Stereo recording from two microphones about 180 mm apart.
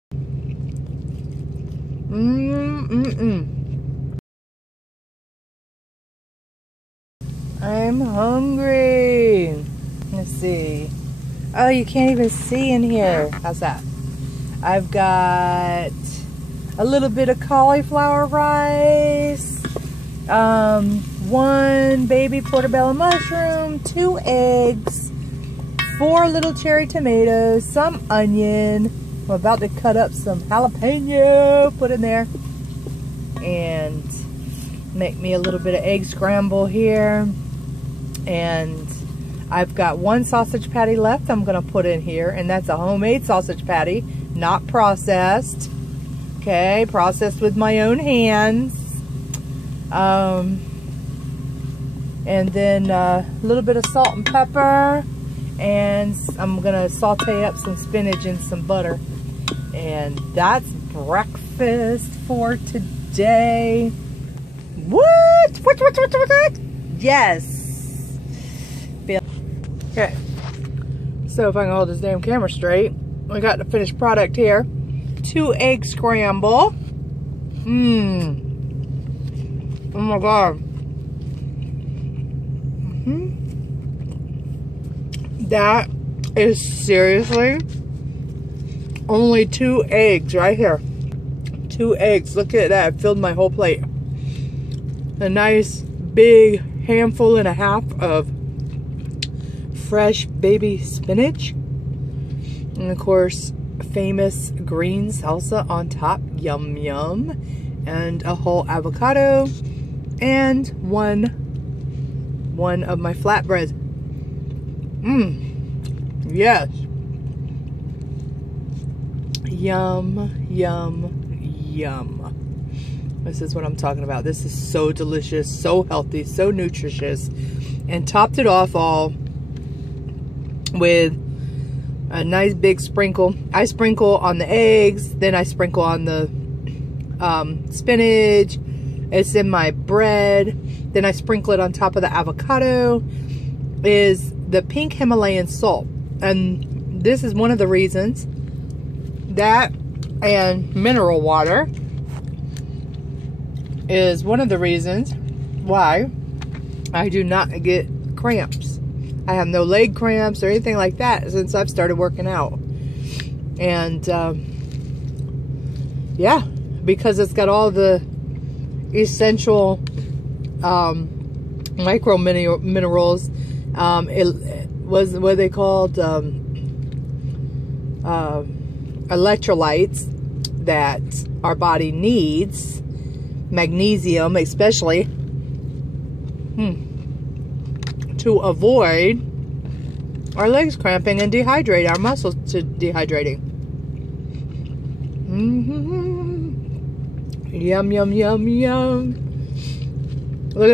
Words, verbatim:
Mm mm mm. I'm hungry. Let's see. Oh, you can't even see in here. How's that? I've got a little bit of cauliflower rice, um, one baby portobello mushroom, two eggs, four little cherry tomatoes, some onion. I'm about to cut up some jalapeno, put in there, and make me a little bit of egg scramble here. And I've got one sausage patty left I'm going to put in here, and that's a homemade sausage patty, not processed. Okay, processed with my own hands. Um, and then uh, a little bit of salt and pepper, and I'm going to saute up some spinach and some butter. And that's breakfast for today. What? What, what, what, what, what? Yes. Okay, so if I can hold this damn camera straight, we got the finished product here. Two egg scramble. Mmm. Oh my god. Mm-hmm. That is seriously only two eggs right here. Two eggs. Look at that. I filled my whole plate. A nice big handful and a half of fresh baby spinach, and of course famous green salsa on top, yum yum, and a whole avocado, and one one of my flatbreads. Mmm, yes, yum yum yum. This is what I'm talking about. This is so delicious, so healthy, so nutritious, and topped it off all with a nice big sprinkle. I sprinkle on the eggs, then I sprinkle on the um, spinach. It's in my bread. Then I sprinkle it on top of the avocado. Is the pink Himalayan salt, and this is one of the reasons that, and mineral water is one of the reasons why I do not get cramps. I have no leg cramps or anything like that since I've started working out. And um, yeah, because it's got all the essential um, micro minerals. Um, it was what they called um, uh, electrolytes that our body needs. Magnesium, especially. Hmm. To avoid our legs cramping and dehydrate our muscles to dehydrating. Mm-hmm. Yum, yum, yum, yum.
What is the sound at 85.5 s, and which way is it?
Speech, 5° left (ahead or behind).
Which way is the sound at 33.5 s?
5° right (ahead or behind).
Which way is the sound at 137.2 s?
5° right (ahead or behind).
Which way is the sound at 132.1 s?
Centre (ahead or behind).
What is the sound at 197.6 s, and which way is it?
Speech, 10° left (ahead or behind).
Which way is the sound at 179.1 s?
10° left (ahead or behind).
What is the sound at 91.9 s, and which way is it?
Speech, centre (ahead or behind).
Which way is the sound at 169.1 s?
10° left (ahead or behind).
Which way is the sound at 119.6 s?
Centre (ahead or behind).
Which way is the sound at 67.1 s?
5° left (ahead or behind).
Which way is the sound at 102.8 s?
Centre (ahead or behind).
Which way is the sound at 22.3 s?
5° right (ahead or behind).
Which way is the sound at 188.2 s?
Centre (ahead or behind).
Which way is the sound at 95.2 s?
Centre (ahead or behind).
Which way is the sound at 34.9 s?
10° right (ahead or behind).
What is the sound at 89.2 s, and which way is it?
Speech, 5° right (ahead or behind).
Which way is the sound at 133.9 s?
Centre (ahead or behind).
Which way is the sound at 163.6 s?
Centre (ahead or behind).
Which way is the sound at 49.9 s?
10° right (ahead or behind).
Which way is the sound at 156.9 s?
Centre (ahead or behind).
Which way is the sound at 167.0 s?
Centre (ahead or behind).